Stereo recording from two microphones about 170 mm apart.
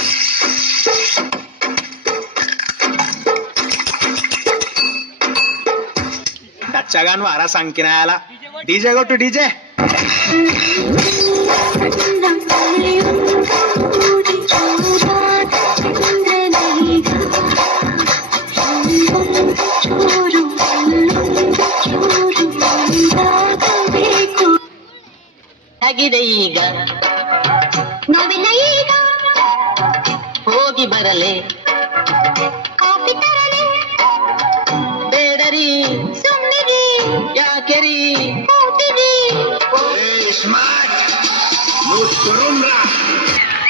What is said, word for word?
డచ్చగాను అరా సంకినాయాల డీజే కొట్టు డీజే. ಆಗಿದೆ ಈಗ ನೋವಿಲ್ಲ ಈಗ ಹೋಗಿ ಬರಲೆ ಕಾಫಿ ತರಲೆ ಬೇಡರಿ ಸುಮ್ಮನಿರಿ ಯಾಕೆರಿ ಕೂತಿರಿ.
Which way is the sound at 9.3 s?
30° right (ahead or behind).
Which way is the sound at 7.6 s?
50° right (ahead or behind).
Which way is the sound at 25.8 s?
30° right (ahead or behind).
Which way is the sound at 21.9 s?
30° right (ahead or behind).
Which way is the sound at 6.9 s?
30° right (ahead or behind).